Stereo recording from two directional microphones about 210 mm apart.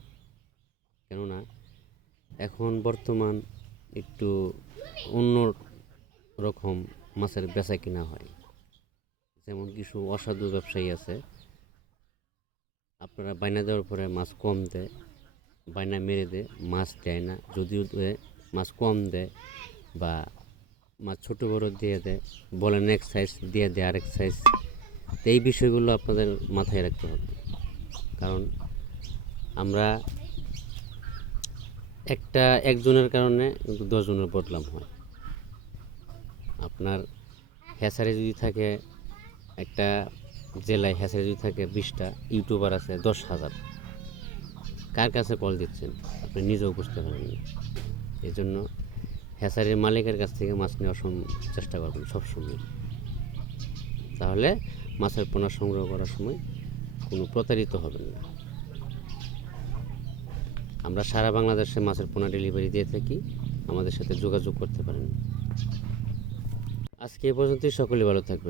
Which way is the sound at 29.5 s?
35° left (ahead or behind).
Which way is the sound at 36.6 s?
35° left (ahead or behind).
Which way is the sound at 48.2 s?
35° left (ahead or behind).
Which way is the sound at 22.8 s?
45° left (ahead or behind).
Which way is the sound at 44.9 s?
35° left (ahead or behind).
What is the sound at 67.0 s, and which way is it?
Speech, 35° left (ahead or behind).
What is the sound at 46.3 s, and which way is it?
Speech, 35° left (ahead or behind).